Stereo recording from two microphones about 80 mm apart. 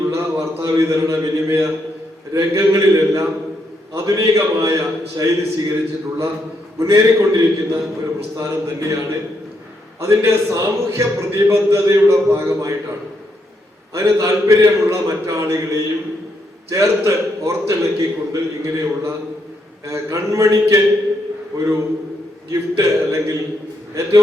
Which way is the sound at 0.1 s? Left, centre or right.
Right.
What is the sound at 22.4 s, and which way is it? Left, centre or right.
A man's voice, right.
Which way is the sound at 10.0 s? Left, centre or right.
Right.